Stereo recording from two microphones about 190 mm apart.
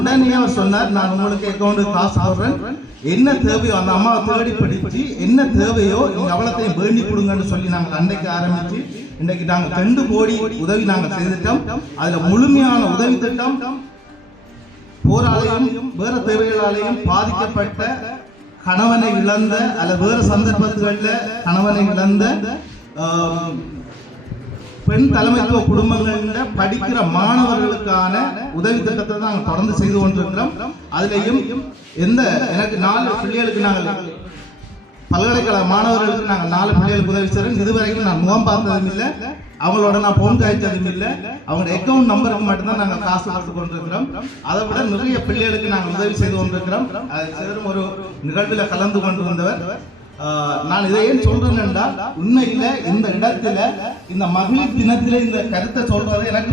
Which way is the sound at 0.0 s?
15° left (ahead or behind).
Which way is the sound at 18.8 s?
20° left (ahead or behind).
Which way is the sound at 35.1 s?
20° left (ahead or behind).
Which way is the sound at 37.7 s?
20° left (ahead or behind).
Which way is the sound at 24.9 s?
20° left (ahead or behind).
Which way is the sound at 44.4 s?
20° left (ahead or behind).